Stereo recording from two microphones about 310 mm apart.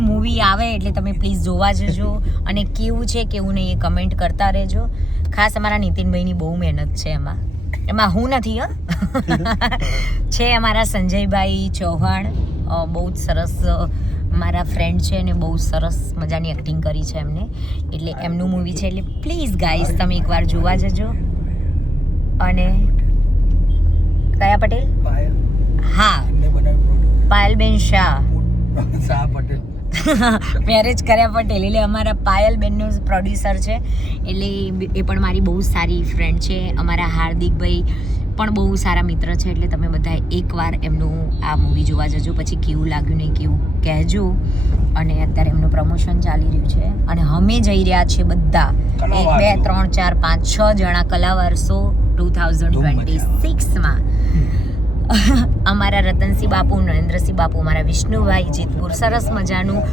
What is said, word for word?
Movie આવે એટલે તમે પ્લીઝ જોવા જજો અને કેવું છે કેવું નહીં એ કમેન્ટ કરતા રહેજો. ખાસ અમારા નીતિનભાઈની બહુ મહેનત છે એમાં એમાં હું નથી હ છે અમારા સંજયભાઈ ચૌહાણ, બહુ જ સરસ મારા ફ્રેન્ડ છે અને બહુ સરસ મજાની એક્ટિંગ કરી છે એમને, એટલે એમનું મૂવી છે એટલે પ્લીઝ ગાઈઝ તમે એકવાર જોવા જજો. અને કયા પટેલ? હા, પાયલબેન શાહ શાહ પટેલ મેરેજ કર્યા પટેલ, એટલે અમારા પાયલબેનનો પ્રોડ્યુસર છે, એટલે એ પણ મારી બહુ સારી ફ્રેન્ડ છે. અમારા હાર્દિકભાઈ પણ બહુ સારા મિત્ર છે, એટલે તમે બધા એકવાર એમનું આ મૂવી જોવા જજો, પછી કેવું લાગ્યું નહીં કેવું કહેજો. અને અત્યારે એમનું પ્રમોશન ચાલી રહ્યું છે અને અમે જઈ રહ્યા છીએ બધા એક બે ત્રણ ચાર પાંચ છ જણા કલાવારસો ટુ થાઉઝન્ડ ટ્વેન્ટી સિક્સમાં. અમારા રતનસિંહ બાપુ, નરેન્દ્રસિંહ બાપુ, અમારા વિષ્ણુભાઈ જીતપુર સરસ મજાનું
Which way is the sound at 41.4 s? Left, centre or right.
Centre.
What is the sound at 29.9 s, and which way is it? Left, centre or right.
A woman's voice, centre.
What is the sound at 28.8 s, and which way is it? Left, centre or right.
Speech, left.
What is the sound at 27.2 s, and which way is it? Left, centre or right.
A woman's voice, centre.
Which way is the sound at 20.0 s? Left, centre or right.
Centre.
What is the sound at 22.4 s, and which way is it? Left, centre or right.
A woman's voice, centre.